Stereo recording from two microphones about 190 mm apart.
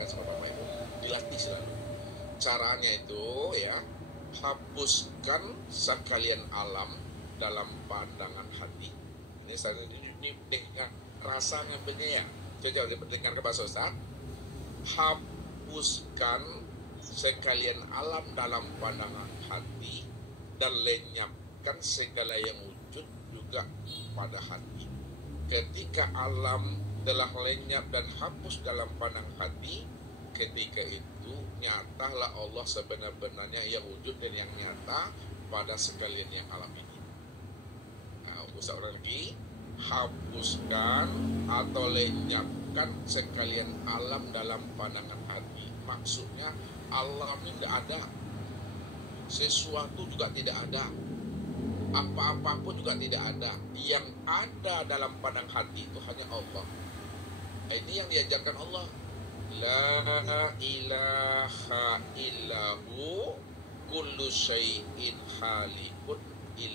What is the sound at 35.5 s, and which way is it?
A man's voice, 25° right (ahead or behind).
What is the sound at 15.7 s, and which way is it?
A man's voice, 20° right (ahead or behind).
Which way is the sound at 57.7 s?
20° right (ahead or behind).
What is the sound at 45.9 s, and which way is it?
Mantra, 25° right (ahead or behind).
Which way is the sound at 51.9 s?
20° right (ahead or behind).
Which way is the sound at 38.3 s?
25° right (ahead or behind).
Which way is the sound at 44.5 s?
25° right (ahead or behind).